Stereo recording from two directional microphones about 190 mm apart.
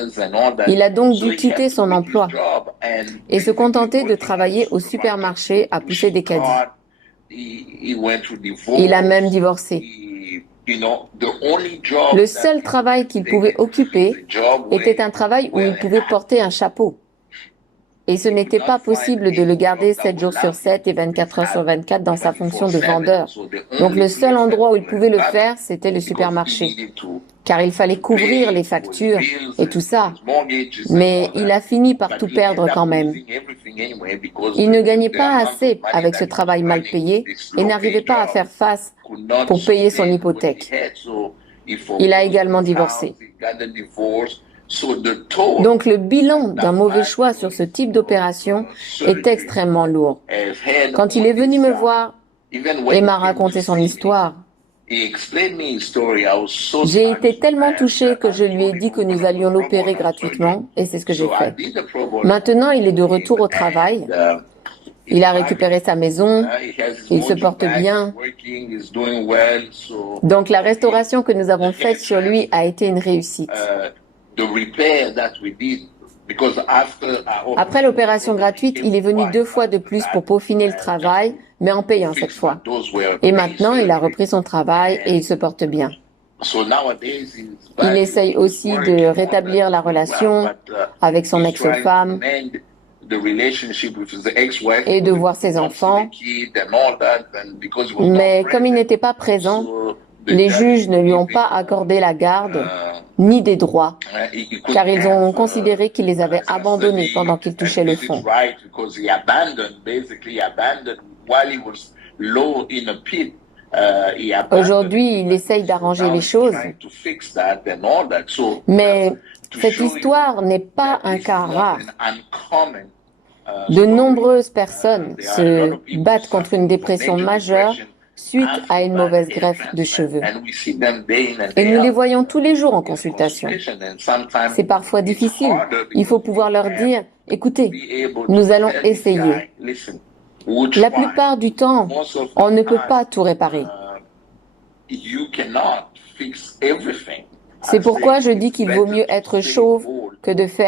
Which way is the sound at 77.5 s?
15° right (ahead or behind).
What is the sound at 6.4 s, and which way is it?
Speech, 35° left (ahead or behind).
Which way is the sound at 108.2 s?
30° left (ahead or behind).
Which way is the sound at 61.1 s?
25° left (ahead or behind).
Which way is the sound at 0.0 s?
25° left (ahead or behind).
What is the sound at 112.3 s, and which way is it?
A man's voice, 30° left (ahead or behind).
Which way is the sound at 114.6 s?
10° right (ahead or behind).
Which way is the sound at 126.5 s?
10° right (ahead or behind).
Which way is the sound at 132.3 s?
20° right (ahead or behind).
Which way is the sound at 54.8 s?
30° left (ahead or behind).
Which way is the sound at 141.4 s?
10° right (ahead or behind).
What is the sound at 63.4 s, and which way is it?
Speech, 25° right (ahead or behind).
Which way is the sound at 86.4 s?
30° left (ahead or behind).